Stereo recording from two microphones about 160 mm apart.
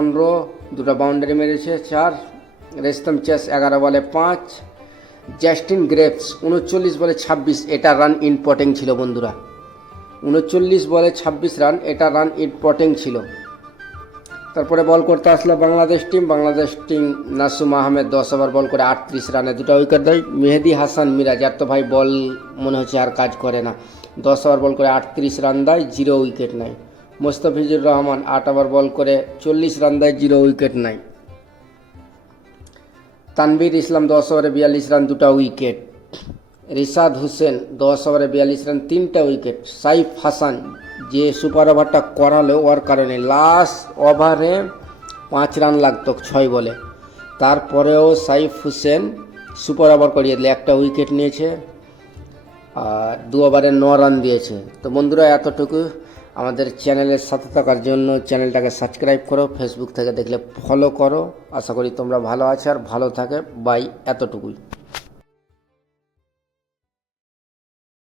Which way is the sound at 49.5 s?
40° left (ahead or behind).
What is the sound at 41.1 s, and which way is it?
A man's voice, 35° left (ahead or behind).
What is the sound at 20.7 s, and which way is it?
Speech, 35° left (ahead or behind).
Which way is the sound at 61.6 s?
30° left (ahead or behind).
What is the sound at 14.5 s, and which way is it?
A man's voice, 25° left (ahead or behind).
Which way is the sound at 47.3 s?
35° left (ahead or behind).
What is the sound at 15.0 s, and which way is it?
A man's voice, 75° left (ahead or behind).